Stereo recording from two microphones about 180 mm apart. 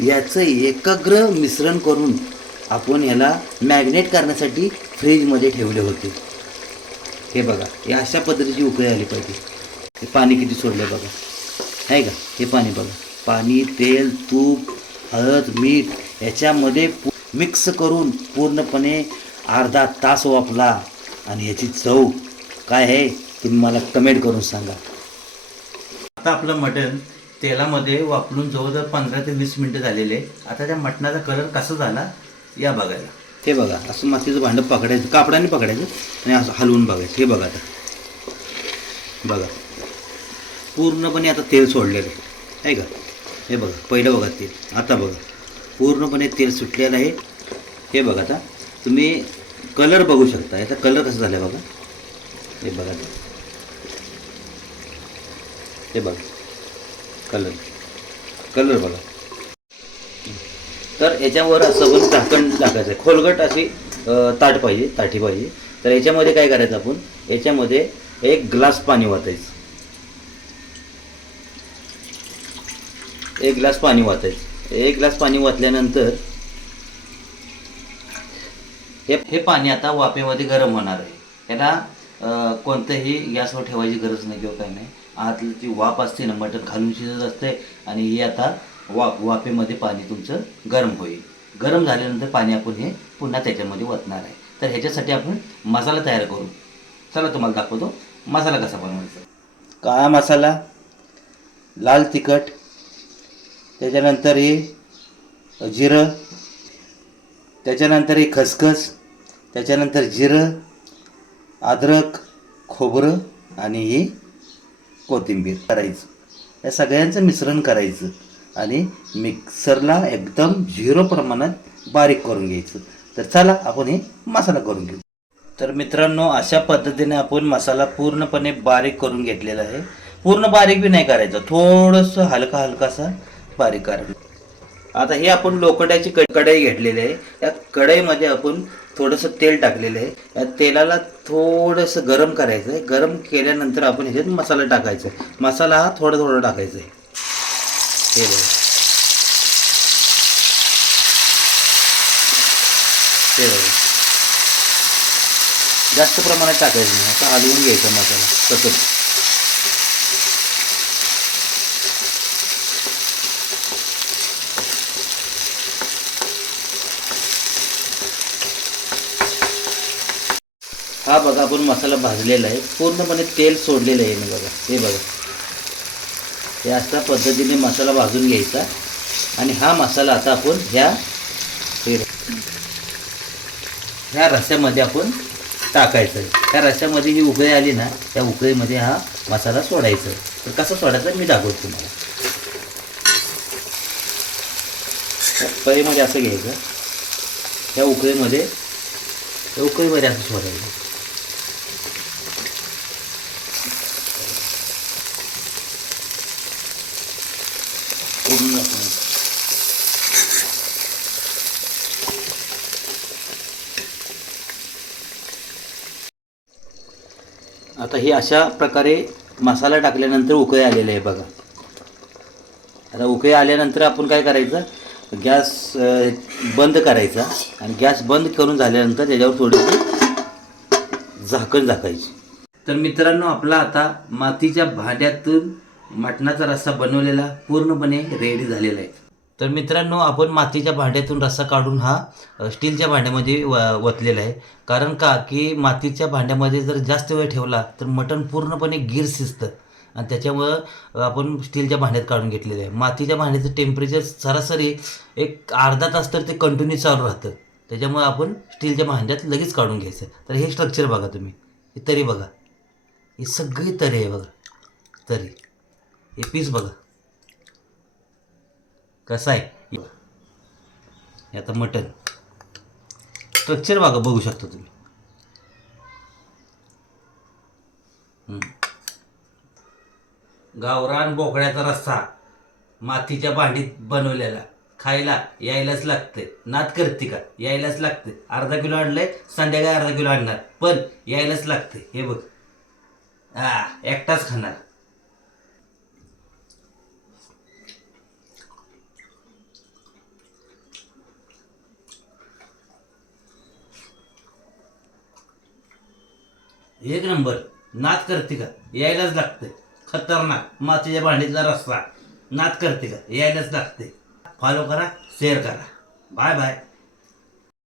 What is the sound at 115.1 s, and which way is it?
Speech, 15° left (ahead or behind).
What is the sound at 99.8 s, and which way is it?
Speech, 25° left (ahead or behind).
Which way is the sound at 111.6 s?
20° left (ahead or behind).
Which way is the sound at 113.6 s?
20° left (ahead or behind).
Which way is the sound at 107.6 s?
20° left (ahead or behind).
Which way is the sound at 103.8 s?
20° left (ahead or behind).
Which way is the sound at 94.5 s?
25° left (ahead or behind).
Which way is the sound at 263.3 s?
25° left (ahead or behind).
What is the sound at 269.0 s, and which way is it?
Speech, 20° left (ahead or behind).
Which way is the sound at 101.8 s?
20° left (ahead or behind).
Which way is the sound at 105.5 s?
20° left (ahead or behind).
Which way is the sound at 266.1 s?
25° left (ahead or behind).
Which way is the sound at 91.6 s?
25° left (ahead or behind).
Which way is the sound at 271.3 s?
30° left (ahead or behind).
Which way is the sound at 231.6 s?
10° left (ahead or behind).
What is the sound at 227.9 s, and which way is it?
Speech, 30° left (ahead or behind).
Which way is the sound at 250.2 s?
25° left (ahead or behind).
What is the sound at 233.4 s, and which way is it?
Speech, 15° left (ahead or behind).